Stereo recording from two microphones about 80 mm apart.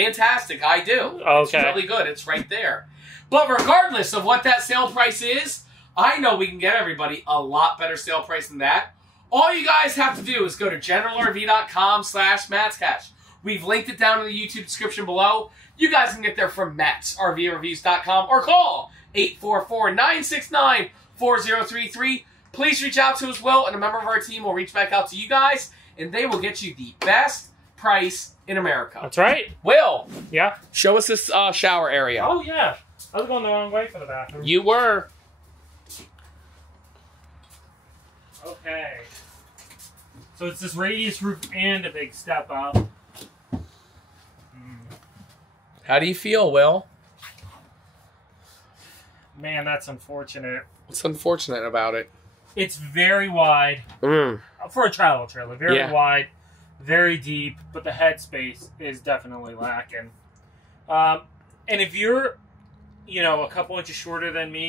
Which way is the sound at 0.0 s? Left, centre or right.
Centre.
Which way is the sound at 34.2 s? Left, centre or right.
Centre.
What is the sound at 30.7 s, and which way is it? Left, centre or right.
Speech, right.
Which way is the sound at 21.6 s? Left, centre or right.
Centre.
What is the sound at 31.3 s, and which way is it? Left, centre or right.
Speech, centre.